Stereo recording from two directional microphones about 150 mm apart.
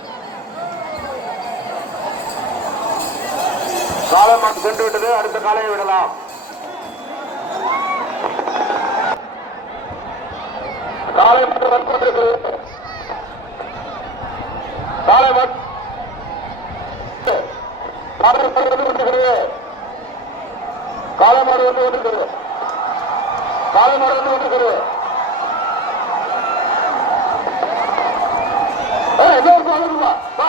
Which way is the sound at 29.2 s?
30° left (ahead or behind).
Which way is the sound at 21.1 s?
35° left (ahead or behind).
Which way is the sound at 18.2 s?
30° left (ahead or behind).